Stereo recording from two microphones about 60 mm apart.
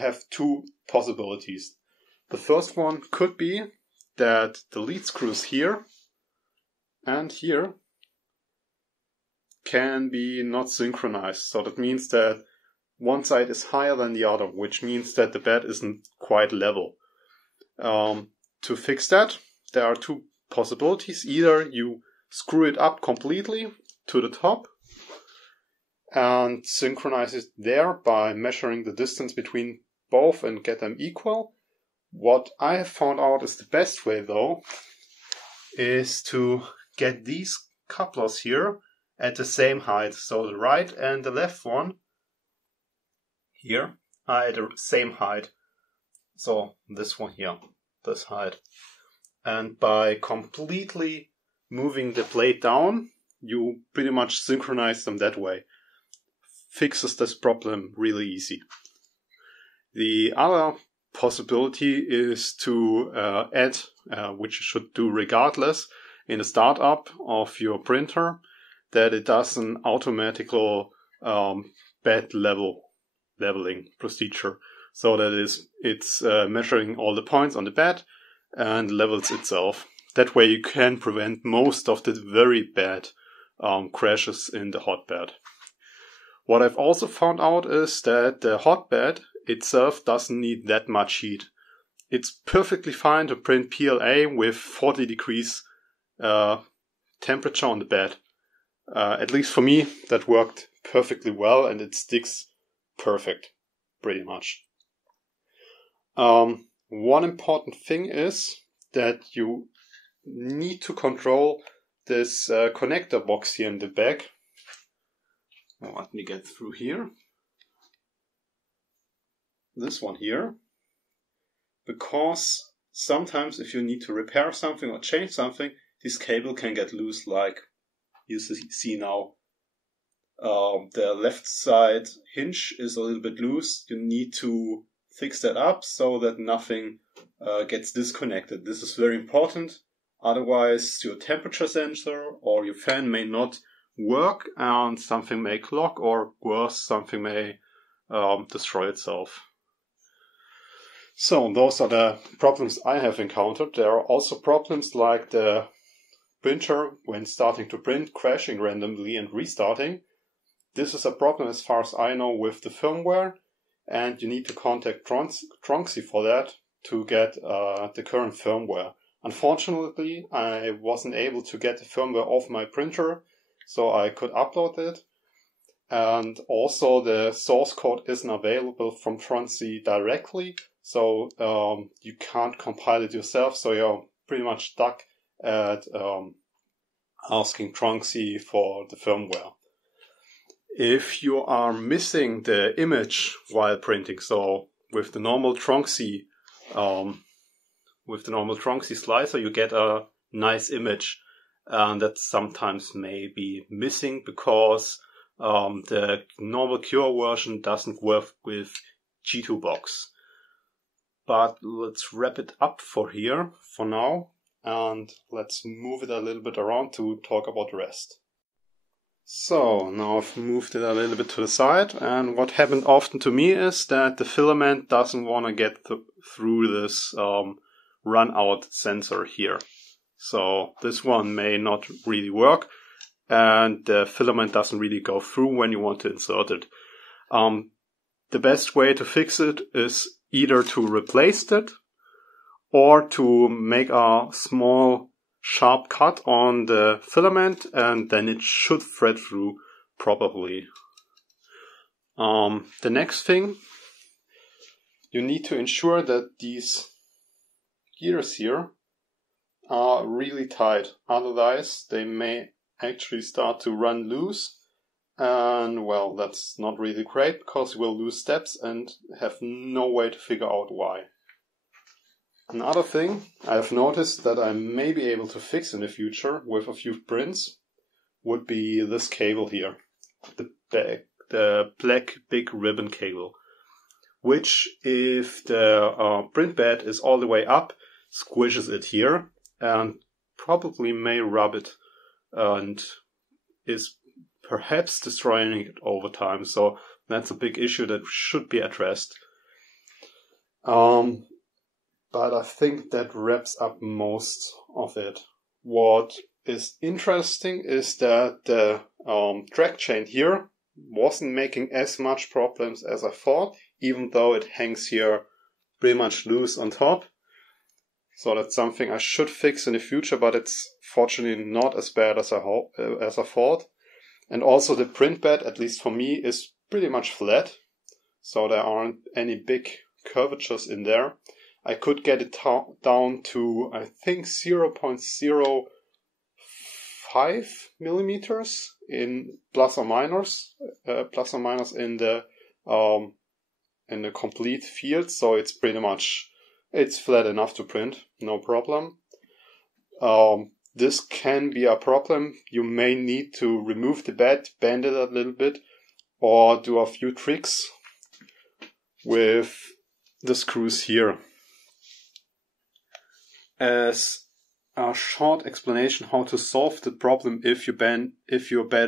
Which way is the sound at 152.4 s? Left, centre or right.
Centre.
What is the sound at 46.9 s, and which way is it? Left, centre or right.
Speech, right.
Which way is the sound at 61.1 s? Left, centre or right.
Centre.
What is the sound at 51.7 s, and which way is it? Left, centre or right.
Speech, right.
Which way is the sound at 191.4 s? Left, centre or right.
Centre.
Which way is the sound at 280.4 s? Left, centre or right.
Right.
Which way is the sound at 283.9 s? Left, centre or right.
Right.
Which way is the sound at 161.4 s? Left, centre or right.
Right.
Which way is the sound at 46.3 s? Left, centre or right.
Right.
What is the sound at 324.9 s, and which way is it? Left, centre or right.
Speech, centre.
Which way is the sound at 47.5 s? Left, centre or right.
Right.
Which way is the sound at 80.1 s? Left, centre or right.
Centre.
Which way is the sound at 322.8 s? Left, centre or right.
Left.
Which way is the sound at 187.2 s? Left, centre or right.
Right.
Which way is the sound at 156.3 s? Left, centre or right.
Right.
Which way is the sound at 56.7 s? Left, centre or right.
Centre.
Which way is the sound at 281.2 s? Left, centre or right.
Right.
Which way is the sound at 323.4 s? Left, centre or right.
Centre.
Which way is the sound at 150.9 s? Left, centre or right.
Centre.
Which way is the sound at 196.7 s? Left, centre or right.
Right.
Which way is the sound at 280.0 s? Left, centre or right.
Right.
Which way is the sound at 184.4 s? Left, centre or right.
Right.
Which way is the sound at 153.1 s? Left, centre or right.
Centre.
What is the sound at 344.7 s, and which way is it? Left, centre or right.
Speech, centre.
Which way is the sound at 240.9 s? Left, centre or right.
Left.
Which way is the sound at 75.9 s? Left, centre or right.
Right.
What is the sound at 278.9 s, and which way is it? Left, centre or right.
Speech, centre.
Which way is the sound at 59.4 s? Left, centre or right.
Centre.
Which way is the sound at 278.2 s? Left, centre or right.
Right.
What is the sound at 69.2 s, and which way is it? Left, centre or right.
Speech, centre.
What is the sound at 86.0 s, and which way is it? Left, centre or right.
Speech, right.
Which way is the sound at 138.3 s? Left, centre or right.
Centre.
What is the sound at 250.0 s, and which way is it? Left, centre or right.
Speech, left.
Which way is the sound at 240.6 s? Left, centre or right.
Centre.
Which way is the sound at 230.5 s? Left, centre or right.
Centre.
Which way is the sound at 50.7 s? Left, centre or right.
Right.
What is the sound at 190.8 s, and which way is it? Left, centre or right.
Speech, right.